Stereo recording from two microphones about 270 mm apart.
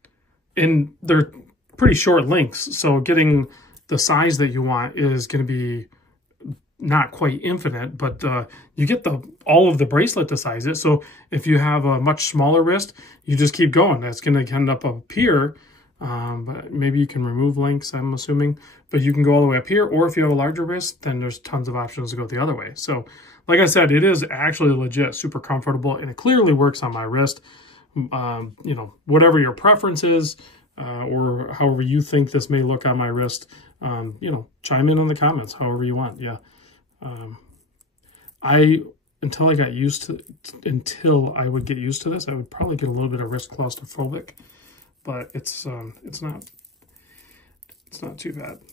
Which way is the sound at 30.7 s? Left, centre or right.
Left.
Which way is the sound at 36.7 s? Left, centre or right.
Left.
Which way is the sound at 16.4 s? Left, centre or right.
Centre.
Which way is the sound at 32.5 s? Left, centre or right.
Left.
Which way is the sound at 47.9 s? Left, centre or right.
Centre.